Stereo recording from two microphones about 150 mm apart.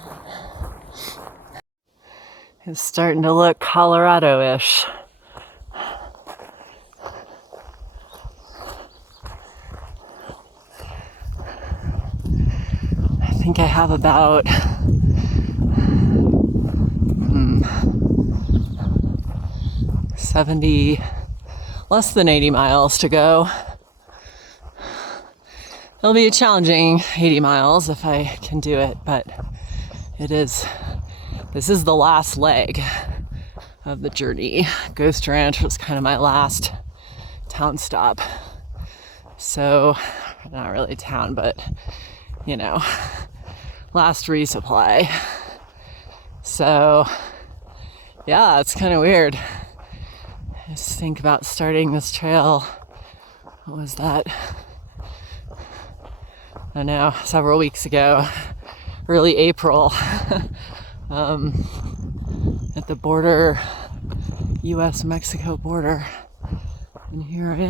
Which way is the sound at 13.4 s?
50° right (ahead or behind).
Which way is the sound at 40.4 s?
55° right (ahead or behind).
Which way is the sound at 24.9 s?
90° right.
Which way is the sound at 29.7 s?
55° right (ahead or behind).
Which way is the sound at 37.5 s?
55° right (ahead or behind).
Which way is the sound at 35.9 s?
70° right (ahead or behind).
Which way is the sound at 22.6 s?
45° right (ahead or behind).